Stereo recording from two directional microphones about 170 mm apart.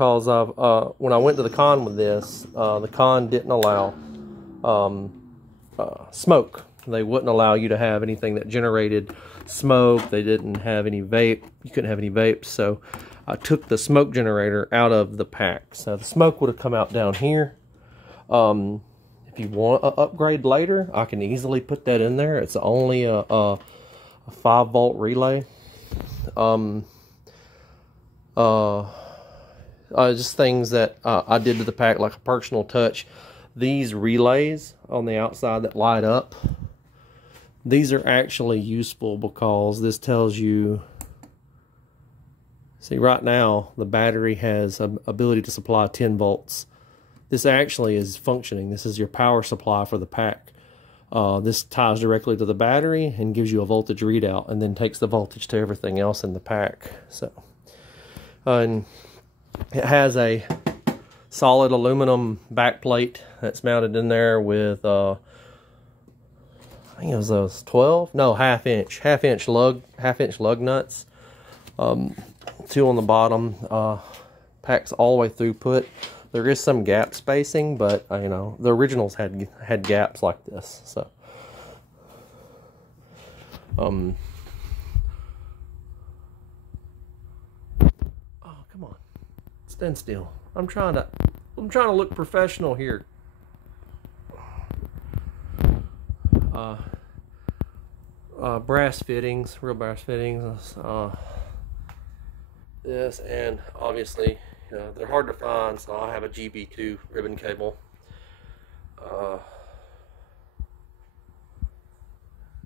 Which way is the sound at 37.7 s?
50° left (ahead or behind).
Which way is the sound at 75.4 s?
30° right (ahead or behind).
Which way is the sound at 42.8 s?
40° left (ahead or behind).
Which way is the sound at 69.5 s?
25° right (ahead or behind).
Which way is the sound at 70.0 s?
5° right (ahead or behind).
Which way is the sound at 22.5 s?
35° right (ahead or behind).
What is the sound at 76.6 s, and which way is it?
Speech, centre (ahead or behind).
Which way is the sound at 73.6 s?
25° right (ahead or behind).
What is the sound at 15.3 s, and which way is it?
Speech, 10° left (ahead or behind).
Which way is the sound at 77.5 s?
15° right (ahead or behind).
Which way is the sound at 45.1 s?
45° left (ahead or behind).